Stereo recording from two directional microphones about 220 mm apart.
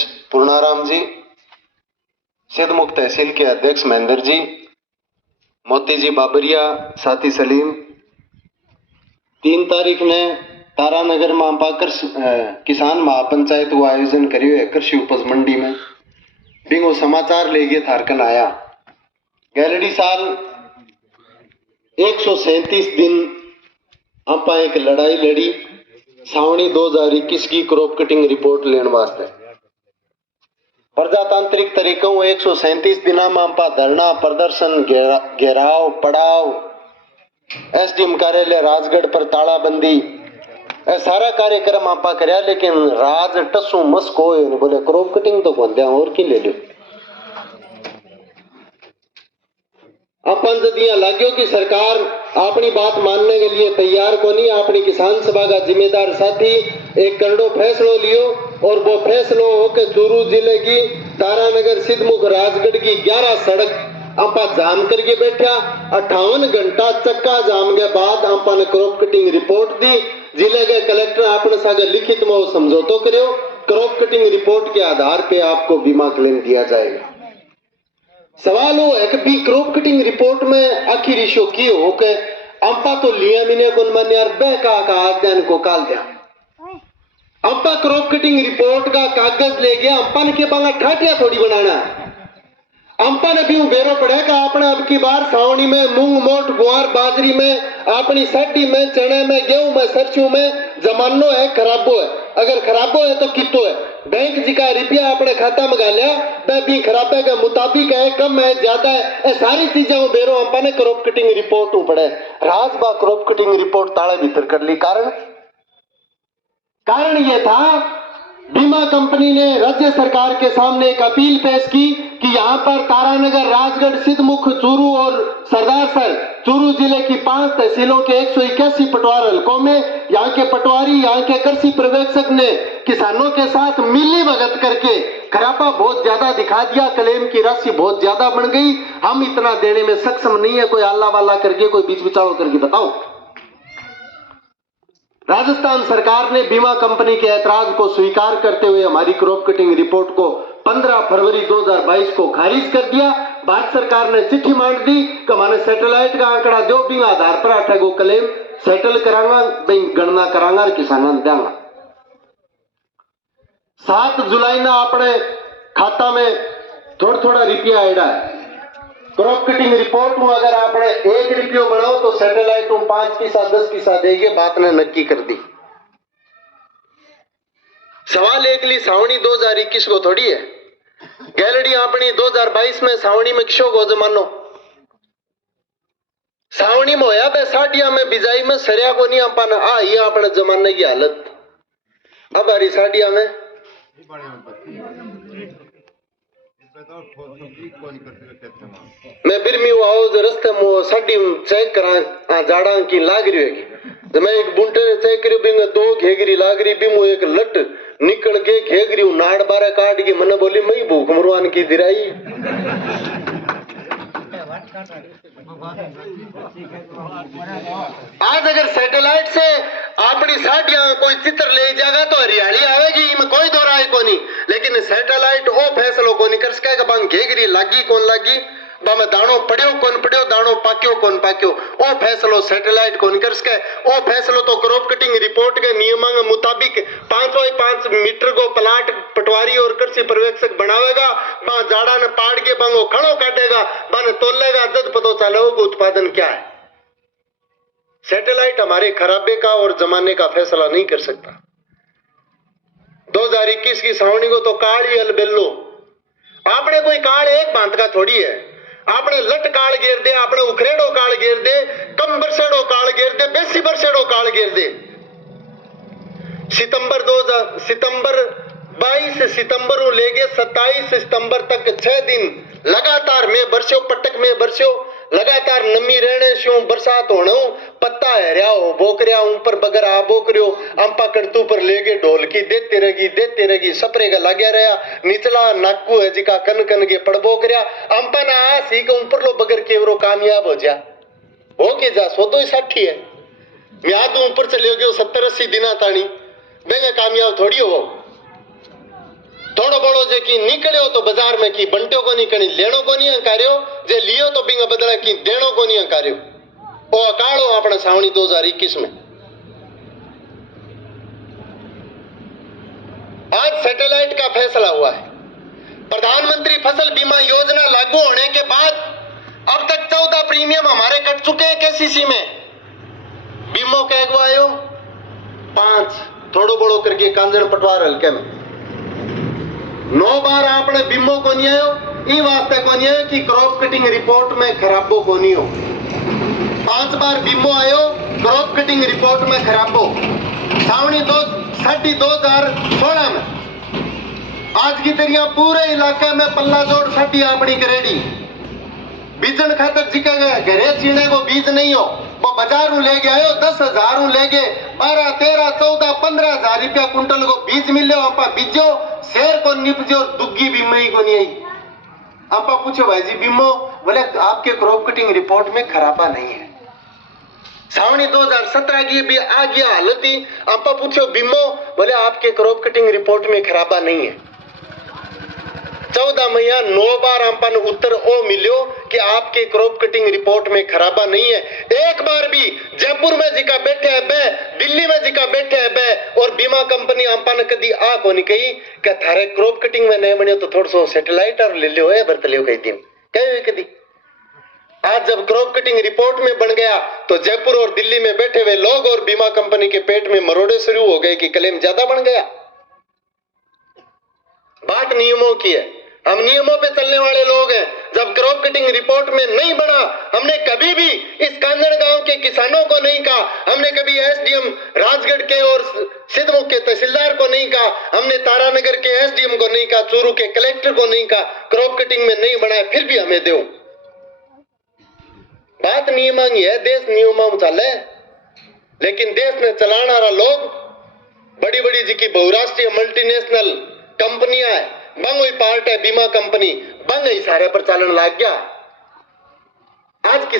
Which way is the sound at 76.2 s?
15° right (ahead or behind).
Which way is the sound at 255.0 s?
35° left (ahead or behind).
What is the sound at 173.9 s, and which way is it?
Speech, 50° left (ahead or behind).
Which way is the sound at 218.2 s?
45° left (ahead or behind).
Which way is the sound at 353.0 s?
45° left (ahead or behind).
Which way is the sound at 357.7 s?
60° left (ahead or behind).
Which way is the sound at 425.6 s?
40° left (ahead or behind).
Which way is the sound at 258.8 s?
35° left (ahead or behind).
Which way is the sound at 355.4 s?
65° left (ahead or behind).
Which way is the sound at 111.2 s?
30° right (ahead or behind).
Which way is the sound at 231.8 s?
45° left (ahead or behind).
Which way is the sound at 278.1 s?
40° left (ahead or behind).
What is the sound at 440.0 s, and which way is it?
A woman's voice, 45° left (ahead or behind).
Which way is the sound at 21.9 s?
30° right (ahead or behind).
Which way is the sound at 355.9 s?
40° left (ahead or behind).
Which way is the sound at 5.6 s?
30° right (ahead or behind).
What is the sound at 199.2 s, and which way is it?
A man's voice, 50° left (ahead or behind).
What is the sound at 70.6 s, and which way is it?
A man's voice, 30° right (ahead or behind).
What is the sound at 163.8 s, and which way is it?
A man's voice, 25° right (ahead or behind).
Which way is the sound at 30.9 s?
30° right (ahead or behind).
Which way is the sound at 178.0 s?
50° left (ahead or behind).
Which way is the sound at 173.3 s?
30° left (ahead or behind).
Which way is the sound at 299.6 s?
40° left (ahead or behind).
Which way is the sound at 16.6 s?
50° left (ahead or behind).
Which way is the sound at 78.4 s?
30° right (ahead or behind).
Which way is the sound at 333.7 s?
40° left (ahead or behind).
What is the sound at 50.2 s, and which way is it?
A man's voice, 30° right (ahead or behind).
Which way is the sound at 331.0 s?
35° left (ahead or behind).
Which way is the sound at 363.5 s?
40° left (ahead or behind).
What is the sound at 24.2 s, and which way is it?
A man's voice, 30° right (ahead or behind).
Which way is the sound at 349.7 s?
70° left (ahead or behind).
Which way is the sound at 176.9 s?
30° left (ahead or behind).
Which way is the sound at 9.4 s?
25° right (ahead or behind).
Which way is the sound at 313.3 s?
40° left (ahead or behind).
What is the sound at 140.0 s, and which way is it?
A man's voice, 10° right (ahead or behind).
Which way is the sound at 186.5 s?
50° left (ahead or behind).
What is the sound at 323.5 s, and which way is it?
A man's voice, 30° left (ahead or behind).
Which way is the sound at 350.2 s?
40° left (ahead or behind).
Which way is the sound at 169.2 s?
20° right (ahead or behind).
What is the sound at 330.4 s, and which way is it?
A man's voice, 60° left (ahead or behind).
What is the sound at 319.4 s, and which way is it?
A man's voice, 50° left (ahead or behind).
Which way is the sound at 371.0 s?
50° left (ahead or behind).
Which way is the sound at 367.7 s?
45° left (ahead or behind).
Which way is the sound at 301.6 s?
35° left (ahead or behind).